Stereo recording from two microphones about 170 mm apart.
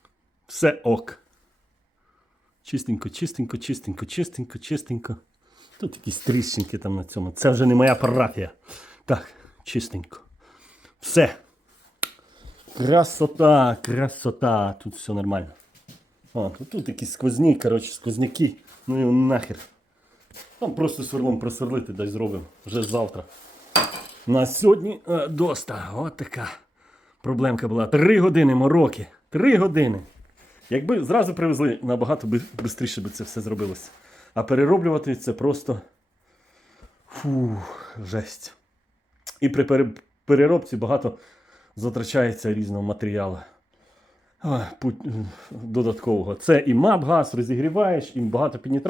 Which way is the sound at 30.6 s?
5° left (ahead or behind).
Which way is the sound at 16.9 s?
5° right (ahead or behind).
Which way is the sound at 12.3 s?
25° right (ahead or behind).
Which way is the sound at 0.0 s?
Centre (ahead or behind).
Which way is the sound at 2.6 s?
Centre (ahead or behind).